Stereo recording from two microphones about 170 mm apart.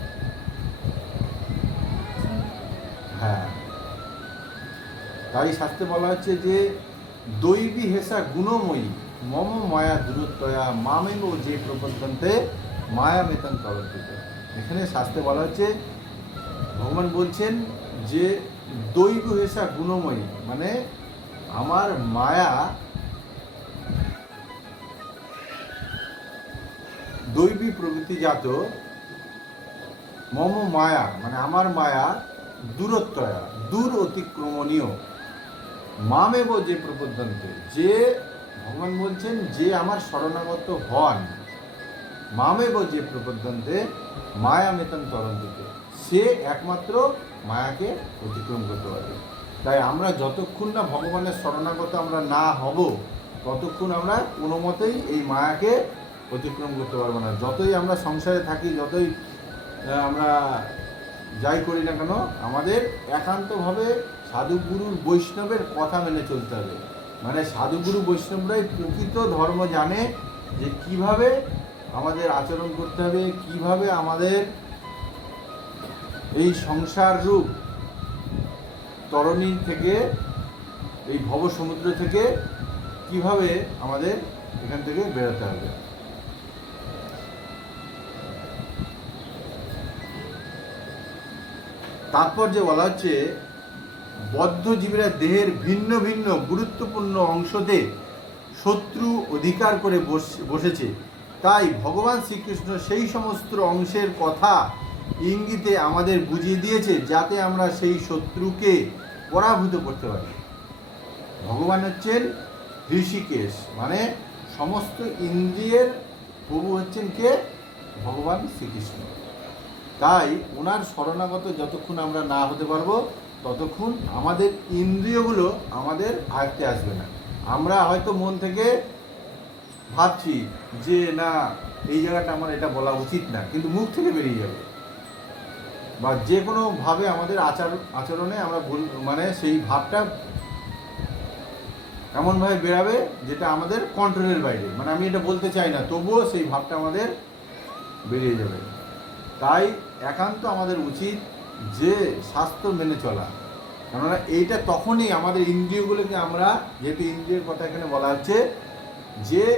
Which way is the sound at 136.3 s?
20° left (ahead or behind).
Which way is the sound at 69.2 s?
15° left (ahead or behind).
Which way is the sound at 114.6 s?
20° left (ahead or behind).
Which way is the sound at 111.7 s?
20° left (ahead or behind).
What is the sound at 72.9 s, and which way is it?
Speech, 25° left (ahead or behind).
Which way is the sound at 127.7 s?
20° left (ahead or behind).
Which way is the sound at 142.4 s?
20° left (ahead or behind).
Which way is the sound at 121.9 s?
25° left (ahead or behind).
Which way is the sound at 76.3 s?
25° left (ahead or behind).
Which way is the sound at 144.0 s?
20° left (ahead or behind).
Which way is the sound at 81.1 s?
20° left (ahead or behind).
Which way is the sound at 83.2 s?
20° left (ahead or behind).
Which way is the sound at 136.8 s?
25° left (ahead or behind).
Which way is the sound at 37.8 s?
25° left (ahead or behind).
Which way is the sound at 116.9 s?
25° left (ahead or behind).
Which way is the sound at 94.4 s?
20° left (ahead or behind).